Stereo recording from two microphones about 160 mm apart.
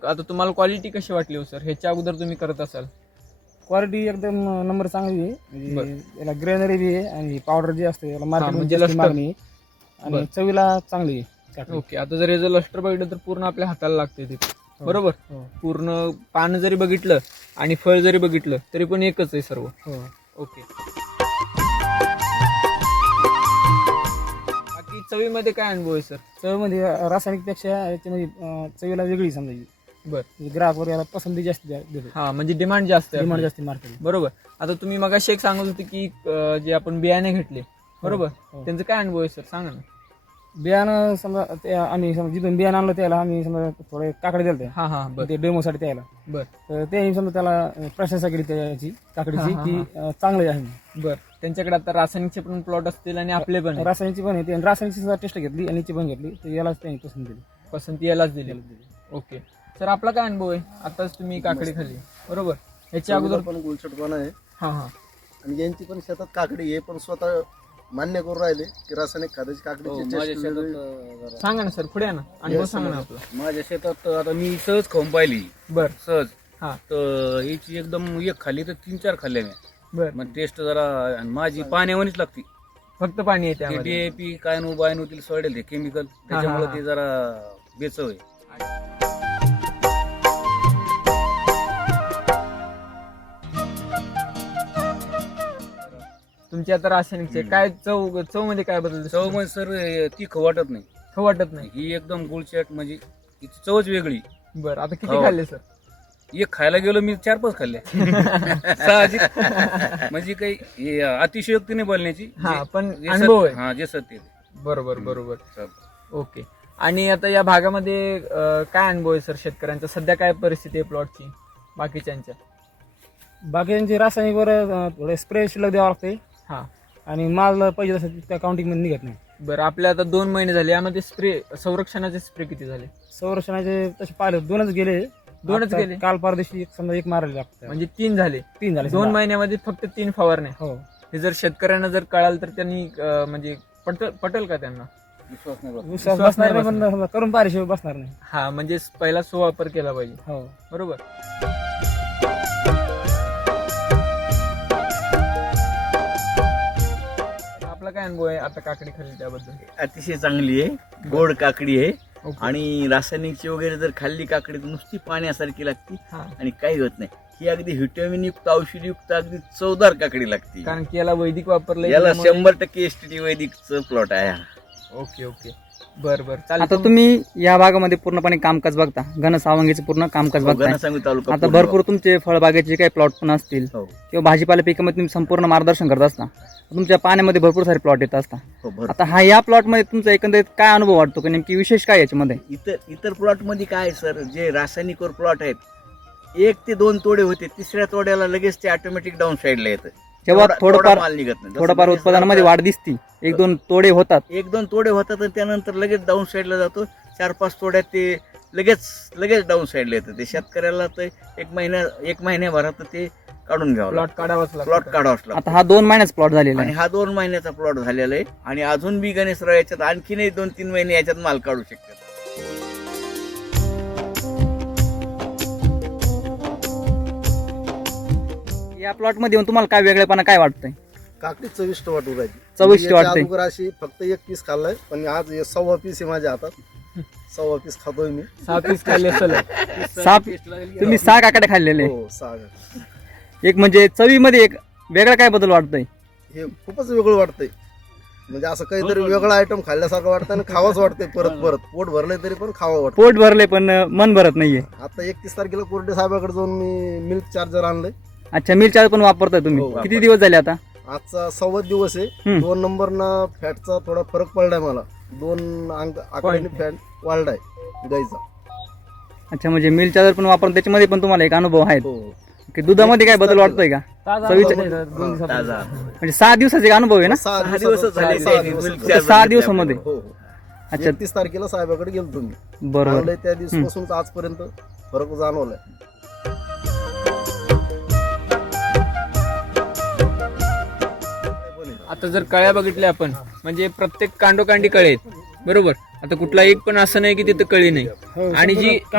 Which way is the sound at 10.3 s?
10° left (ahead or behind).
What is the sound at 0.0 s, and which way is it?
Speech, 15° right (ahead or behind).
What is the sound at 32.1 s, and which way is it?
A man's voice, 20° right (ahead or behind).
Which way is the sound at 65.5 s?
Centre (ahead or behind).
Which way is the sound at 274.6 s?
10° left (ahead or behind).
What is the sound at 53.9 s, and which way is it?
Speech, 10° left (ahead or behind).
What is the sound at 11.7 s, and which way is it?
Speech, 15° right (ahead or behind).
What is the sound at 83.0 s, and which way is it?
Speech, 15° right (ahead or behind).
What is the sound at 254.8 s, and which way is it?
Speech, 5° left (ahead or behind).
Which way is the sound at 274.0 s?
10° left (ahead or behind).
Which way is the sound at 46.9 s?
5° left (ahead or behind).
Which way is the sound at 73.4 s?
5° left (ahead or behind).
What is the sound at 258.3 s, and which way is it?
Speech, 15° right (ahead or behind).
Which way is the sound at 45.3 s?
5° left (ahead or behind).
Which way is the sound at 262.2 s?
10° right (ahead or behind).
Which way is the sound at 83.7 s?
Centre (ahead or behind).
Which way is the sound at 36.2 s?
15° right (ahead or behind).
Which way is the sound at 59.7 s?
10° right (ahead or behind).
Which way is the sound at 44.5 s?
20° right (ahead or behind).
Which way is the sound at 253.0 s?
15° right (ahead or behind).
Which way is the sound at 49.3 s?
15° right (ahead or behind).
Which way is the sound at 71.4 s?
20° right (ahead or behind).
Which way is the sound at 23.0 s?
Centre (ahead or behind).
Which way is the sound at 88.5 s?
Centre (ahead or behind).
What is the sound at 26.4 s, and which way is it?
Speech, 5° left (ahead or behind).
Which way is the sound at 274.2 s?
10° right (ahead or behind).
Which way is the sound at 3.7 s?
15° left (ahead or behind).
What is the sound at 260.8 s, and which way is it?
Speech, 5° left (ahead or behind).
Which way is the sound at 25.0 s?
15° right (ahead or behind).